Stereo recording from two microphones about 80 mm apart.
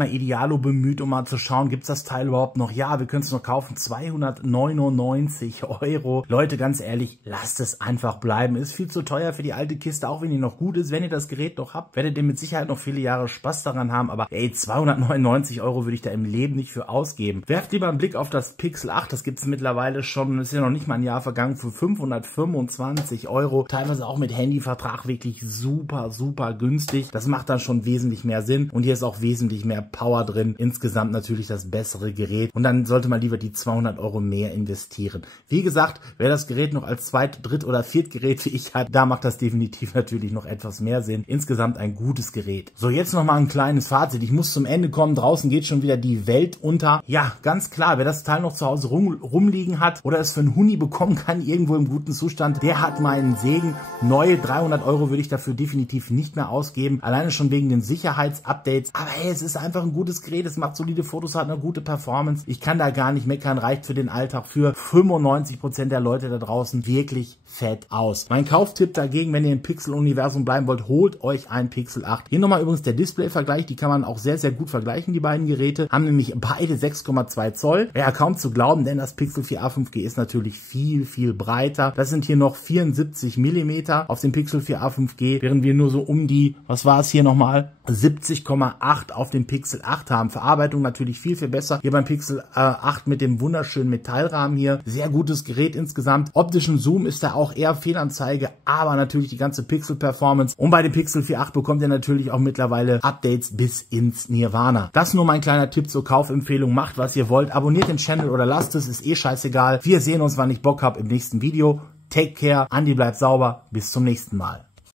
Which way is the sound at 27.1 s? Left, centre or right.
Left.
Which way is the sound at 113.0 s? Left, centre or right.
Left.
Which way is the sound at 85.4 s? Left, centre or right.
Centre.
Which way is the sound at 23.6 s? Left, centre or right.
Left.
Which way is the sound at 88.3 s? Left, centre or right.
Left.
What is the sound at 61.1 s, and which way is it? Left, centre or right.
Speech, left.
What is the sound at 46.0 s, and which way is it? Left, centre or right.
Speech, left.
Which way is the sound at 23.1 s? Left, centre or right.
Left.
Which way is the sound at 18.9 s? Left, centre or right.
Left.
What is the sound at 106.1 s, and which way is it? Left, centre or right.
Speech, left.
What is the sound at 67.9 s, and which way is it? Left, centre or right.
Speech, left.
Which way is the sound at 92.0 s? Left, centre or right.
Left.